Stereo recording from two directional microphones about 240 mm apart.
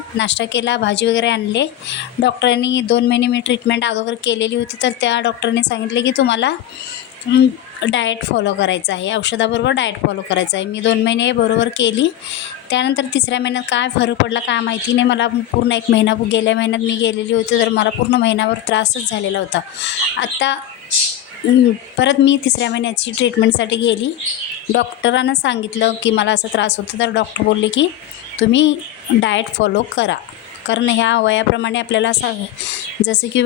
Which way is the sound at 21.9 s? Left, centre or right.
Left.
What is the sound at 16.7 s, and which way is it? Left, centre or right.
A woman's voice, left.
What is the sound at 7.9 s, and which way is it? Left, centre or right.
Speech, left.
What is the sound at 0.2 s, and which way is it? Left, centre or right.
Speech, left.